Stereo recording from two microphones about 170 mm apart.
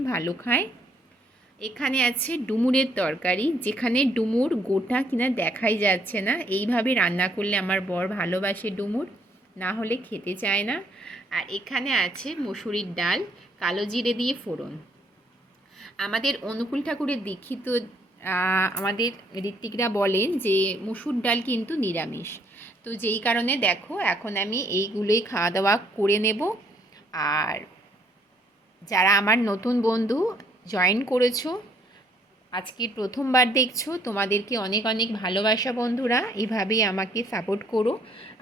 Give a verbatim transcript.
ভালো খায়। এখানে আছে ডুমুরের তরকারি, যেখানে ডুমুর গোটা কিনা দেখাই যাচ্ছে না। এইভাবে রান্না করলে আমার বর ভালোবাসে ডুমুর, না হলে খেতে চায় না। আর এখানে আছে মসুরির ডাল, কালো জিরে দিয়ে ফোড়ন। আমাদের অনুকূল ঠাকুরের দীক্ষিত আমাদের ঋত্বিকরা বলেন যে মসুর ডাল কিন্তু নিরামিষ, তো যেই কারণে দেখো এখন আমি এইগুলোই খাওয়া দাওয়া করে নেব। আর যারা আমার নতুন বন্ধু জয়েন করেছো, আজকে প্রথমবার দেখছো, তোমাদেরকে অনেক অনেক ভালোবাসা বন্ধুরা। এভাবেই আমাকে সাপোর্ট করো।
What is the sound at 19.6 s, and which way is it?
A woman's voice, 20° left (ahead or behind).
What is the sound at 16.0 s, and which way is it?
A woman's voice, 5° left (ahead or behind).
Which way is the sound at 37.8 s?
35° left (ahead or behind).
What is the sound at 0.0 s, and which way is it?
A woman's voice, 20° left (ahead or behind).